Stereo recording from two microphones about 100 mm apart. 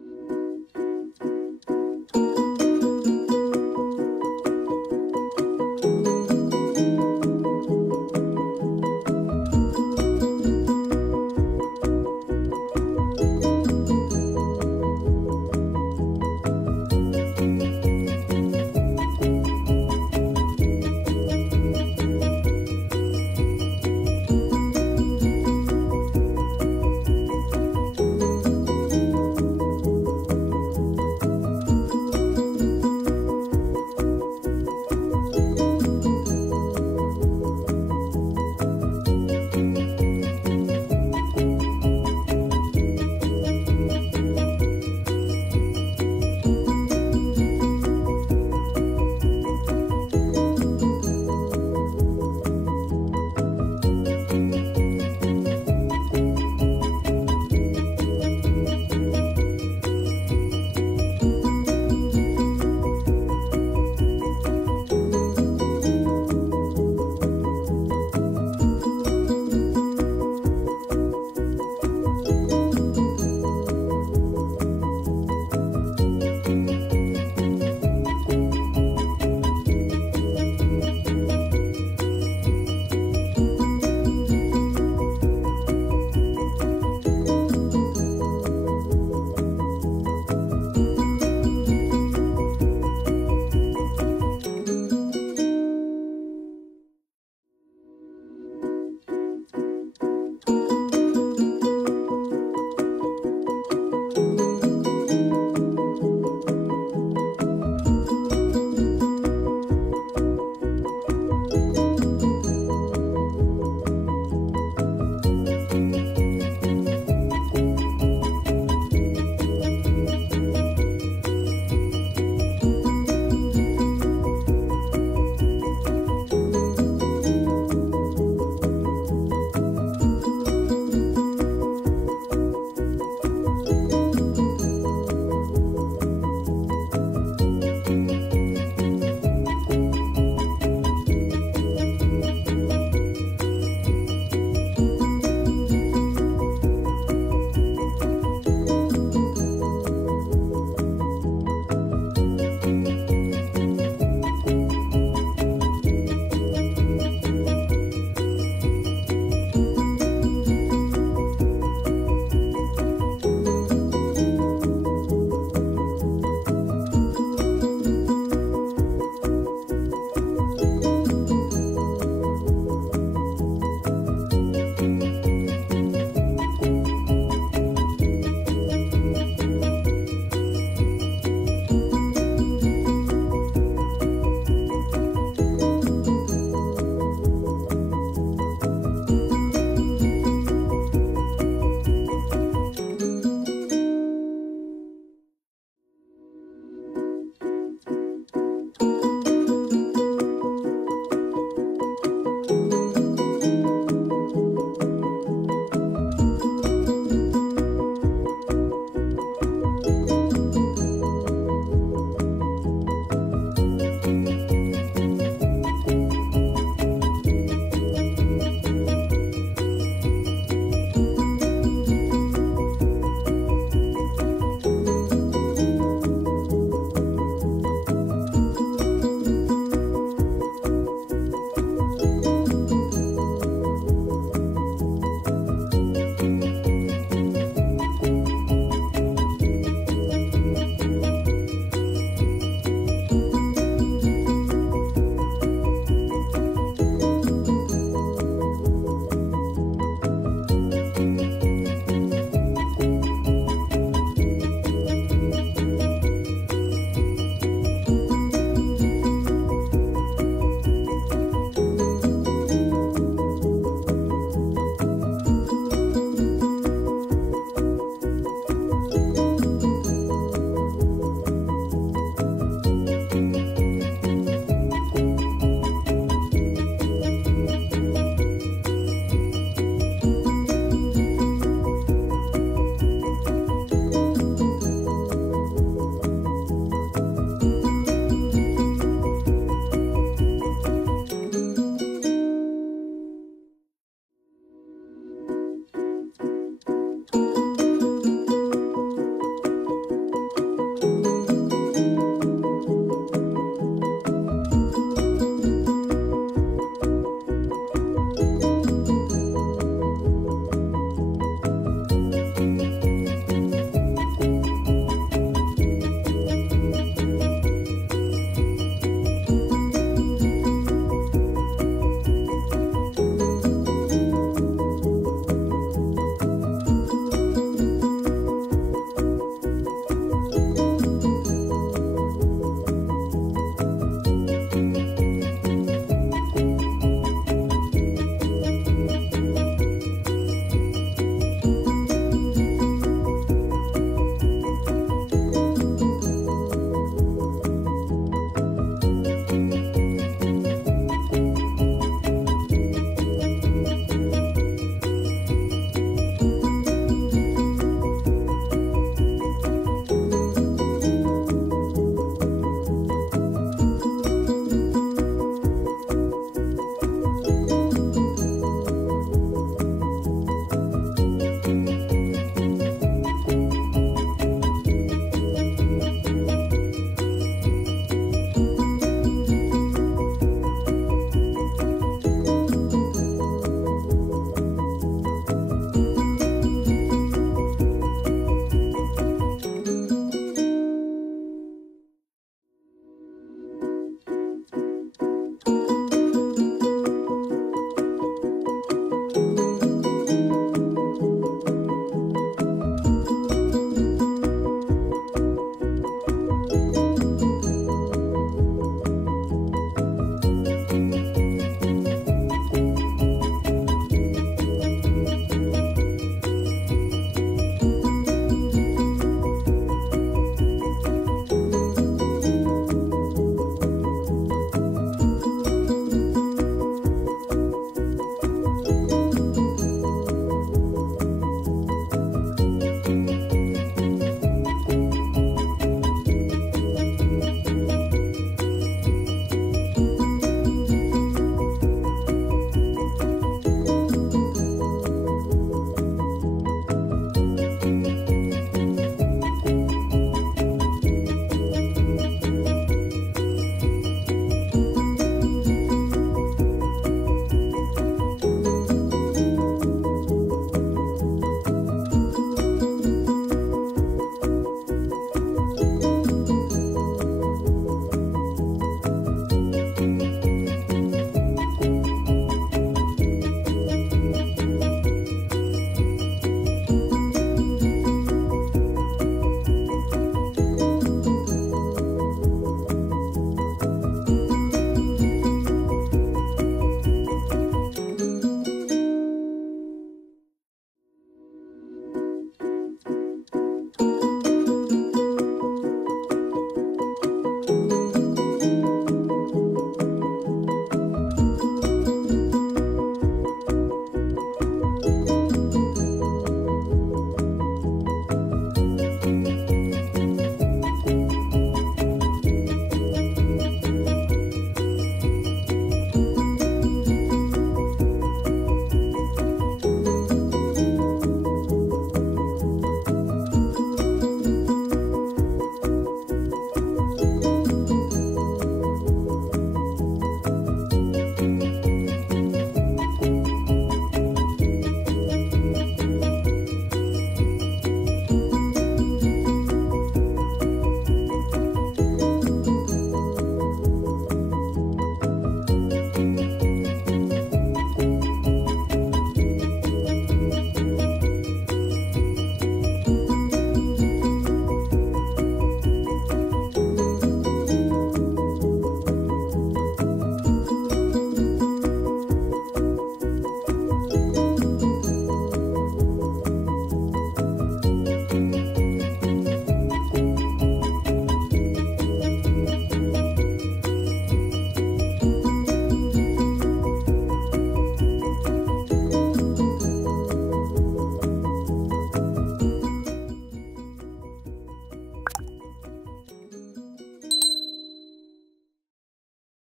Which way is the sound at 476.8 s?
5° left (ahead or behind).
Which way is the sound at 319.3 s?
5° left (ahead or behind).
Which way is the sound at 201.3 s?
Centre (ahead or behind).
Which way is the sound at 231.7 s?
Centre (ahead or behind).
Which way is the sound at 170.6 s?
Centre (ahead or behind).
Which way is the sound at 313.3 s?
Centre (ahead or behind).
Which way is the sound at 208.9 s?
20° right (ahead or behind).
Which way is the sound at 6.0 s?
5° left (ahead or behind).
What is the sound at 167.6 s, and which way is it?
Music, centre (ahead or behind).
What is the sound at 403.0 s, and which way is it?
Music, centre (ahead or behind).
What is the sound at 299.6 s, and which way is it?
Music, centre (ahead or behind).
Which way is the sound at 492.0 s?
15° right (ahead or behind).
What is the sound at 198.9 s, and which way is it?
Music, 5° left (ahead or behind).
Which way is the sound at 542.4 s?
Centre (ahead or behind).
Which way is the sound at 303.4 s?
Centre (ahead or behind).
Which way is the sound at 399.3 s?
5° left (ahead or behind).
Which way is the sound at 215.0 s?
Centre (ahead or behind).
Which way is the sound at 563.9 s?
Centre (ahead or behind).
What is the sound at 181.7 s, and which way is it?
Music, centre (ahead or behind).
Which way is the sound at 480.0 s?
Centre (ahead or behind).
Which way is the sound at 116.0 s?
Centre (ahead or behind).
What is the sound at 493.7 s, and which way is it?
Music, 10° left (ahead or behind).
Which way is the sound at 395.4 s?
5° left (ahead or behind).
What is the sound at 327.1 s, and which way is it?
Music, centre (ahead or behind).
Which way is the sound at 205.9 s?
Centre (ahead or behind).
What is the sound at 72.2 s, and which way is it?
Music, centre (ahead or behind).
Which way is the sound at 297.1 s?
10° left (ahead or behind).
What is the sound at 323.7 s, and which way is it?
Music, centre (ahead or behind).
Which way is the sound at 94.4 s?
5° left (ahead or behind).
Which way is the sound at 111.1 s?
Centre (ahead or behind).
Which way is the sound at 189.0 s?
5° left (ahead or behind).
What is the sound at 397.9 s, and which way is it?
Music, centre (ahead or behind).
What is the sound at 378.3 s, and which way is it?
Music, centre (ahead or behind).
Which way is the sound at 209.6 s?
Centre (ahead or behind).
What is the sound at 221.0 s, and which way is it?
Music, 5° left (ahead or behind).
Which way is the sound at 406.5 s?
Centre (ahead or behind).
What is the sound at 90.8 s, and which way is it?
Music, centre (ahead or behind).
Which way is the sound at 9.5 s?
5° left (ahead or behind).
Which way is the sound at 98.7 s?
20° right (ahead or behind).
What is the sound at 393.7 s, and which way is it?
Music, 15° right (ahead or behind).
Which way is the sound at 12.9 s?
Centre (ahead or behind).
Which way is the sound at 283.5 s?
Centre (ahead or behind).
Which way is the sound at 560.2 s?
Centre (ahead or behind).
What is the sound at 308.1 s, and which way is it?
Music, centre (ahead or behind).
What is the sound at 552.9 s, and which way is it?
Music, 5° left (ahead or behind).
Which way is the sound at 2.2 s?
5° left (ahead or behind).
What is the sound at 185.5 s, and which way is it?
Music, centre (ahead or behind).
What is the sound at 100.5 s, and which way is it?
Music, 5° left (ahead or behind).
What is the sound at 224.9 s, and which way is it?
Music, 5° left (ahead or behind).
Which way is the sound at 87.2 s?
Centre (ahead or behind).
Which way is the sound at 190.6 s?
Centre (ahead or behind).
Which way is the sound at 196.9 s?
15° right (ahead or behind).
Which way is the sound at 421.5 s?
5° left (ahead or behind).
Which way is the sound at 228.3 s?
Centre (ahead or behind).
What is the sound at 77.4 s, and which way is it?
Music, 5° right (ahead or behind).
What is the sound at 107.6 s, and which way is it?
Music, centre (ahead or behind).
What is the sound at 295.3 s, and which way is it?
Music, 15° right (ahead or behind).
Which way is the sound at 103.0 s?
Centre (ahead or behind).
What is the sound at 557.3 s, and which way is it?
Music, centre (ahead or behind).